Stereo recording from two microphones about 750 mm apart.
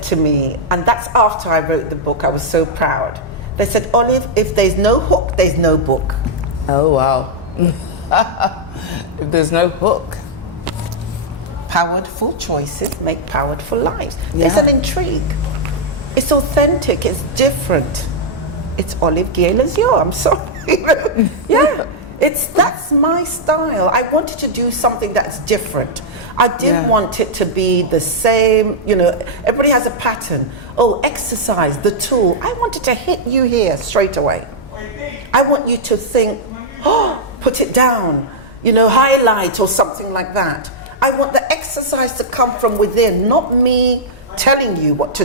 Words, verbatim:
to me, and that's after I wrote the book. I was so proud. They said, Olive, if there's no hook, there's no book. Oh, wow. If there's no hook. Powerful choices make powerful lives. Yeah. There's an intrigue. It's authentic. It's different. It's Olive Guy-Laziaux. I'm sorry. Yeah. It's that's my style. I wanted to do something that's different. I didn't yeah. want it to be the same, you know, everybody has a pattern. Oh, exercise, the tool. I wanted to hit you here straight away. I want you to think, oh, put it down, you know, highlight or something like that. I want the exercise to come from within, not me telling you what to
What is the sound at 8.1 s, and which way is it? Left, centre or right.
Speech, left.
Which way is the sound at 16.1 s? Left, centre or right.
Right.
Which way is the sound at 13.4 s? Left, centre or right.
Right.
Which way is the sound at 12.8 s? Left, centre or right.
Right.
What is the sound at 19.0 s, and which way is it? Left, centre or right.
A woman's voice, right.